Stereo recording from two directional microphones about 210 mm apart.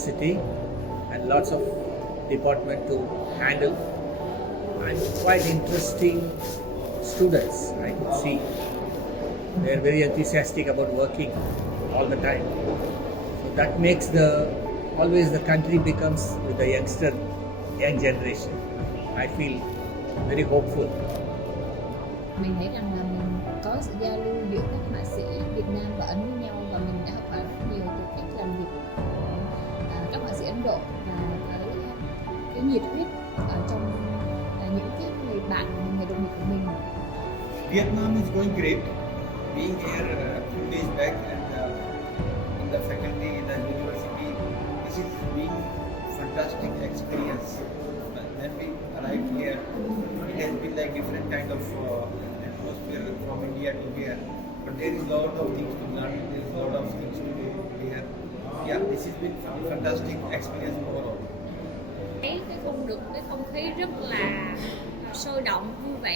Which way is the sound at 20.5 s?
50° right (ahead or behind).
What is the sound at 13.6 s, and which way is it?
A man's voice, 50° right (ahead or behind).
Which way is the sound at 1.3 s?
50° right (ahead or behind).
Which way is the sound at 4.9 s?
50° right (ahead or behind).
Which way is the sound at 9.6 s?
50° right (ahead or behind).